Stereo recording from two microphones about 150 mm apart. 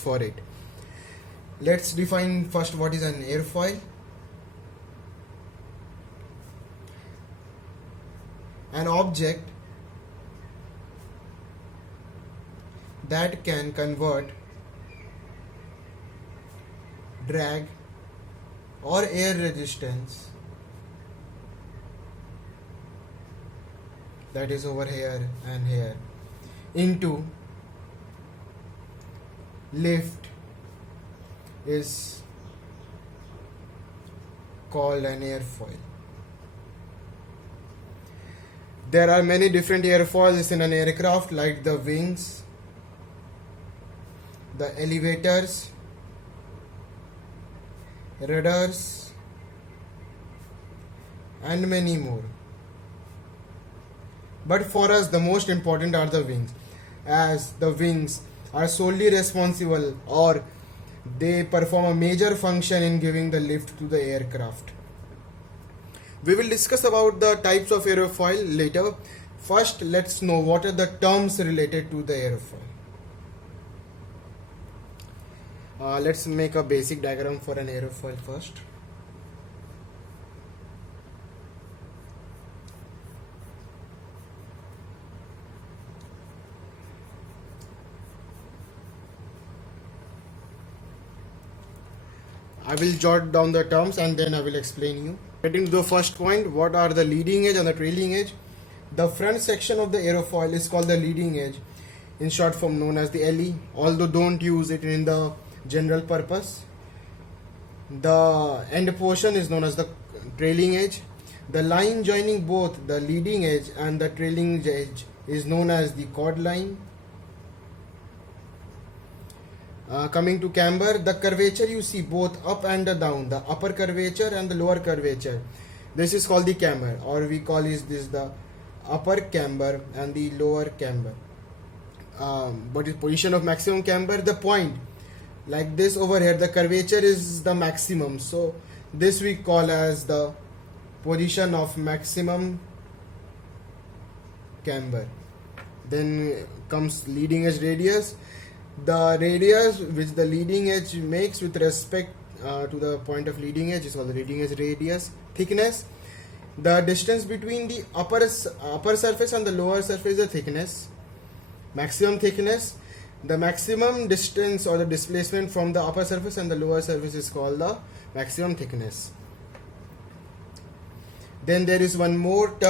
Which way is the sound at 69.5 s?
60° left (ahead or behind).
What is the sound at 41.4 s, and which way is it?
Speech, 50° left (ahead or behind).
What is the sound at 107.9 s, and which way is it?
Speech, 60° left (ahead or behind).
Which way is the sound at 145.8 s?
65° left (ahead or behind).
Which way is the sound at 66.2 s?
65° left (ahead or behind).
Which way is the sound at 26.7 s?
50° left (ahead or behind).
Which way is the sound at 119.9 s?
65° left (ahead or behind).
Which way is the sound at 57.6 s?
55° left (ahead or behind).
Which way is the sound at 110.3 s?
70° left (ahead or behind).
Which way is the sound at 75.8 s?
80° left.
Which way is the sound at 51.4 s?
50° left (ahead or behind).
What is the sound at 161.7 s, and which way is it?
A man's voice, 60° left (ahead or behind).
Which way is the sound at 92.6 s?
85° left.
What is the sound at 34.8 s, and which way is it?
Speech, 50° left (ahead or behind).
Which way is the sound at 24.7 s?
20° left (ahead or behind).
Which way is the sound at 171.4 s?
60° left (ahead or behind).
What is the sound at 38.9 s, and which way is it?
Speech, 80° left.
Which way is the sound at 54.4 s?
55° left (ahead or behind).